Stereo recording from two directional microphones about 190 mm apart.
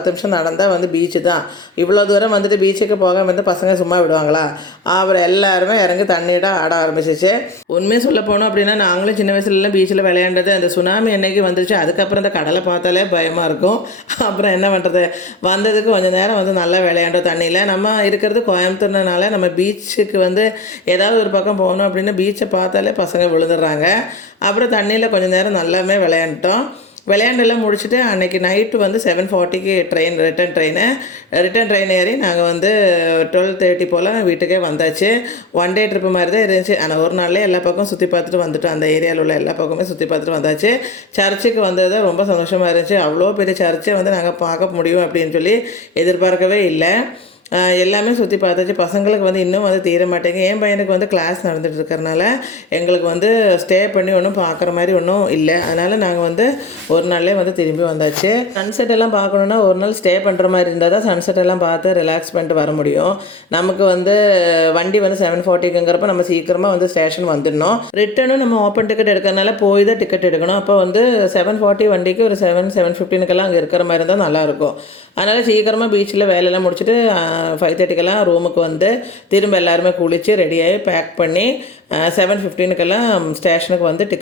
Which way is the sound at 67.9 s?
35° left (ahead or behind).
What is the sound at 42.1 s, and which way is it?
Speech, 35° left (ahead or behind).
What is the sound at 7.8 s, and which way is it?
A man's voice, 45° left (ahead or behind).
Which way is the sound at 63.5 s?
25° left (ahead or behind).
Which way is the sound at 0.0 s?
20° left (ahead or behind).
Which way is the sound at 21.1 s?
40° left (ahead or behind).